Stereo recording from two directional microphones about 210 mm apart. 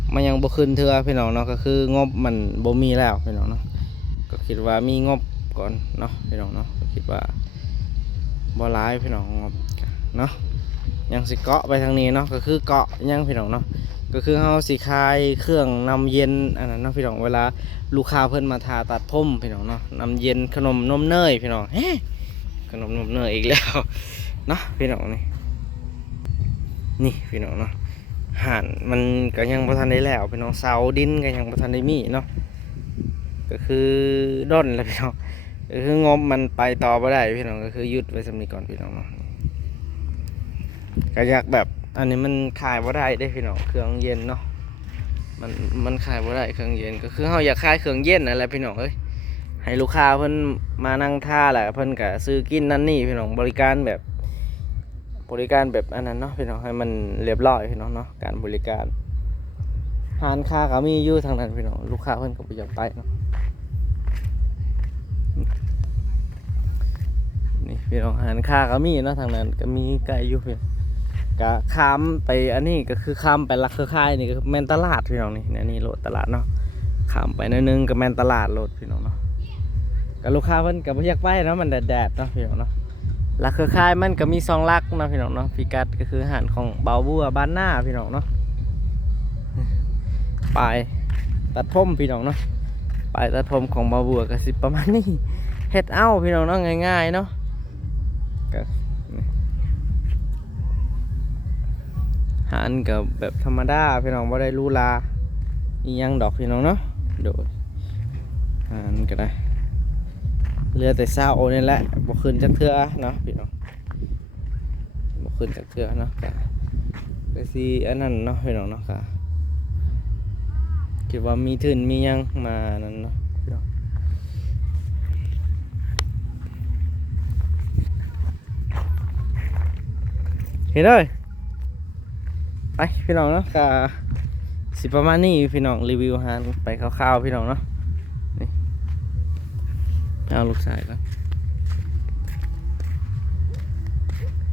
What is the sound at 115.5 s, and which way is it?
Speech, 40° left (ahead or behind).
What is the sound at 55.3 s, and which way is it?
Speech, 10° left (ahead or behind).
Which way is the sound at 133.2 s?
25° left (ahead or behind).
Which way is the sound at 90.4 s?
Centre (ahead or behind).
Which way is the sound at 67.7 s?
5° left (ahead or behind).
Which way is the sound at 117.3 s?
45° left (ahead or behind).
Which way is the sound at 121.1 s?
45° left (ahead or behind).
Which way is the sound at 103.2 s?
10° left (ahead or behind).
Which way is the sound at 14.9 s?
25° left (ahead or behind).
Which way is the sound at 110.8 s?
30° left (ahead or behind).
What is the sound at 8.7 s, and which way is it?
Speech, 25° left (ahead or behind).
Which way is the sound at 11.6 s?
25° left (ahead or behind).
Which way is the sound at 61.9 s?
15° left (ahead or behind).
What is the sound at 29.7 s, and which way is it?
Speech, 15° left (ahead or behind).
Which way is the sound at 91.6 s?
25° left (ahead or behind).